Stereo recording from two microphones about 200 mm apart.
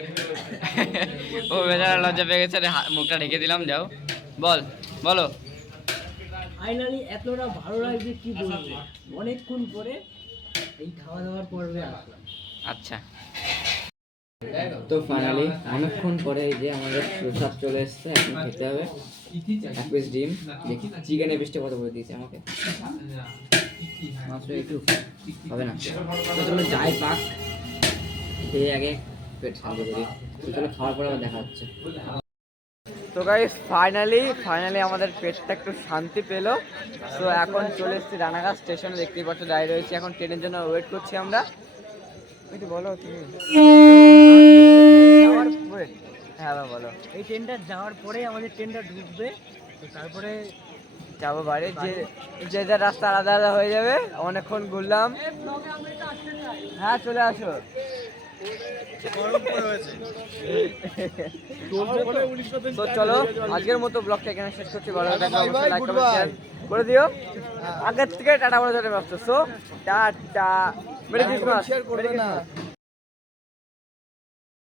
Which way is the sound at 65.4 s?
25° right (ahead or behind).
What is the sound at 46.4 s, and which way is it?
Speech, 15° left (ahead or behind).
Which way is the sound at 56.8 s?
10° left (ahead or behind).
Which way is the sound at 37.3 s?
10° left (ahead or behind).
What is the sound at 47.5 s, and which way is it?
Speech, 5° right (ahead or behind).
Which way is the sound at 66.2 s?
10° left (ahead or behind).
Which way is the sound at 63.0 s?
15° left (ahead or behind).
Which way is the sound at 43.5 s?
45° right (ahead or behind).